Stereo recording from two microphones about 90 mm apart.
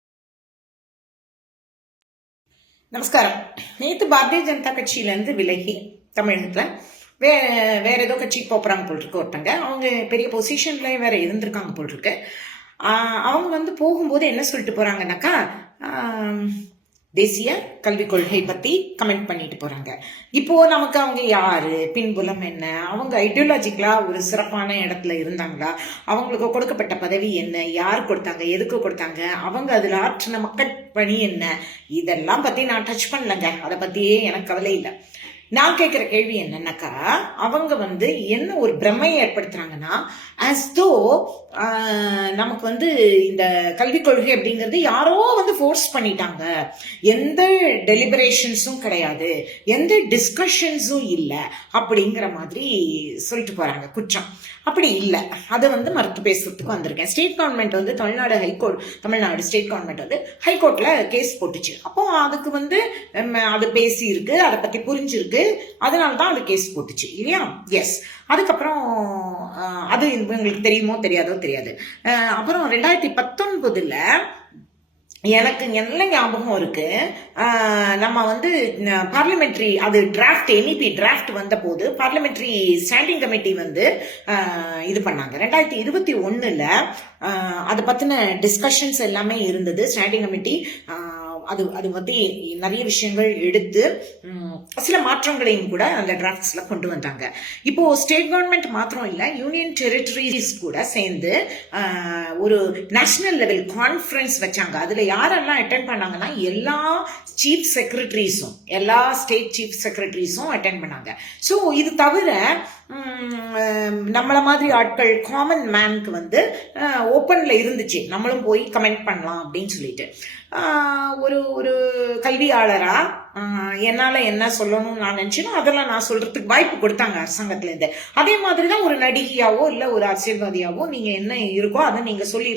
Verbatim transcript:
நமஸ்காரம். நேற்று பாரதிய ஜனதா கட்சியிலேருந்து விலகி தமிழகத்தில் வே வேறு ஏதோ கட்சிக்கு போகிறாங்க போட்டிருக்கு ஒருத்தங்க. அவங்க பெரிய பொசிஷனில் வேறு இருந்திருக்காங்க போட்டிருக்கு. அவங்க வந்து போகும்போது என்ன சொல்லிட்டு போகிறாங்கன்னாக்கா, தேசிய கல்விக் கொள்கை பற்றி கமெண்ட் பண்ணிட்டு போகிறாங்க. இப்போது நமக்கு அவங்க யார், பின்புலம் என்ன, அவங்க ஐடியாலஜிக்கலாக ஒரு சிறப்பான இடத்துல இருந்தாங்களா, அவங்களுக்கு கொடுக்கப்பட்ட பதவி என்ன, யார் கொடுத்தாங்க, எதுக்கு கொடுத்தாங்க, அவங்க அதில் ஆற்றின மக்கள் பணி என்ன, இதெல்லாம் பற்றி நான் டச் பண்ணலைங்க. அதை பற்றியே எனக்கு கவலை இல்லை. நான் கேட்குற கேள்வி என்னன்னாக்கா, அவங்க வந்து என்ன ஒரு பிரமையை ஏற்படுத்துறாங்கன்னா, ஆஸ் தோ நமக்கு வந்து இந்த கல்விக் கொள்கை அப்படிங்கிறது யாரோ வந்து ஃபோர்ஸ் பண்ணிட்டாங்க, எந்த டெலிபரேஷன்ஸும் கிடையாது, எந்த டிஸ்கஷன்ஸும் இல்லை அப்படிங்கிற மாதிரி சொல்லிட்டு போறாங்க. குற்றம் அப்படி இல்லை. அதை வந்து மறுத்து பேசுறதுக்கு வந்திருக்கேன். ஸ்டேட் கவர்மெண்ட் வந்து Tamil Nadu high court Tamil Nadu state government வந்து ஹைகோர்ட்ல கேஸ் போட்டுச்சு. அப்போ அதுக்கு வந்து அது பேசி இருக்கு, அதை பத்தி புரிஞ்சிருக்கு, அதனால தான் அது கேஸ் போட்டுச்சு இல்லையா? எஸ். அதுக்கப்புறம் அது உங்களுக்கு தெரியுமோ தெரியாதோ தெரியாது. அப்புறம் ரெண்டாயிரத்தி பத்தொன்பதுல எனக்கு நல்ல ஞாபகம் இருக்கு, நம்ம வந்து பார்லிமெண்ட்ரி அது டிராஃப்ட் என்இபி டிராஃப்ட் வந்த போது பார்லிமெண்ட்ரி ஸ்டாண்டிங் கமிட்டி வந்து இது பண்ணாங்க. ரெண்டாயிரத்தி இருபத்தி ஒன்னுல அதை பத்தின டிஸ்கஷன்ஸ் எல்லாமே இருந்தது. ஸ்டாண்டிங் கமிட்டி அது அது பற்றி நிறைய விஷயங்கள் எடுத்து சில மாற்றங்களையும் கூட அந்த டிராஃப்ட்ஸ்ல கொண்டு வந்தாங்க. இப்போ ஸ்டேட் கவர்மெண்ட் மாத்திரம் இல்லை, யூனியன் டெரிட்டரிஸ் கூட சேர்ந்து ஒரு நேஷனல் லெவல் கான்ஃபரன்ஸ் வச்சாங்க. அதுல யாரெல்லாம் அட்டென்ட் பண்ணாங்கன்னா, எல்லா சீஃப் செக்ரட்டரிஸும் எல்லா ஸ்டேட் சீஃப் செக்ரட்டரிஸும் அட்டென்ட் பண்ணாங்க. ஸோ இது தவிர நம்மள மாதிரி ஆட்கள் காமன் மேனுக்கு வந்து ஓப்பன்ல இருந்துச்சு, நம்மளும் போய் கமெண்ட் பண்ணலாம் அப்படின்னு சொல்லிட்டு. ஒரு ஒரு கல்வியாளரா என்னால என்ன சொல்லணும்னு நான் நினைச்சேன்னா அதெல்லாம் நான் சொல்றதுக்கு வாய்ப்பு கொடுத்தாங்க அரசாங்கத்துல இருந்து. அதே மாதிரிதான் ஒரு நடிகையாவோ இல்ல ஒரு அரசியல்வாதியாவோ நீங்க என்ன இருக்கோ அதை நீங்க சொல்லி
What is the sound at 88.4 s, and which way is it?
Speech, 45° left (ahead or behind).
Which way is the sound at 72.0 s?
45° left (ahead or behind).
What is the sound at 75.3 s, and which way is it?
Speech, 25° left (ahead or behind).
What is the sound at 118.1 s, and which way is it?
A woman's voice, 30° left (ahead or behind).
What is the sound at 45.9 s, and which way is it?
Speech, 40° left (ahead or behind).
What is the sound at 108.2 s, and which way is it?
Speech, 30° left (ahead or behind).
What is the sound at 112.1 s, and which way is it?
A woman's voice, 25° left (ahead or behind).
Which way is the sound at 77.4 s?
35° left (ahead or behind).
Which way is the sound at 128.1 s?
30° left (ahead or behind).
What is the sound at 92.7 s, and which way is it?
Speech, 45° left (ahead or behind).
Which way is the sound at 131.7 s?
30° left (ahead or behind).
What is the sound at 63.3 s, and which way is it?
Speech, 35° left (ahead or behind).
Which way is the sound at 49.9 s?
30° left (ahead or behind).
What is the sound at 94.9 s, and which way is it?
A woman's voice, 25° left (ahead or behind).